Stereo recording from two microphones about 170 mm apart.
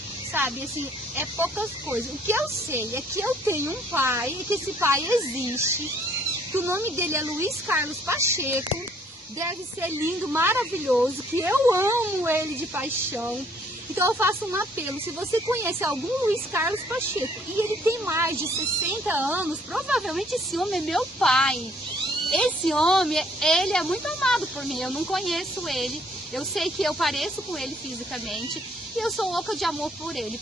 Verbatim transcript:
Sabe, assim, é poucas coisas. O que eu sei é que eu tenho um pai, e que esse pai existe, que o nome dele é Luiz Carlos Pacheco, deve ser lindo, maravilhoso, que eu amo ele de paixão. Então eu faço um apelo, se você conhece algum Luiz Carlos Pacheco e ele tem mais de sessenta anos, provavelmente esse homem é meu pai. Esse homem, ele é muito amado por mim, eu não conheço ele, eu sei que eu pareço com ele fisicamente e eu sou louca de amor por ele.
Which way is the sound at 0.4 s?
15° right (ahead or behind).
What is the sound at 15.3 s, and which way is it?
A woman's voice, 15° right (ahead or behind).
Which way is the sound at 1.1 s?
10° right (ahead or behind).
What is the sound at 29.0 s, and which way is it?
A woman's voice, centre (ahead or behind).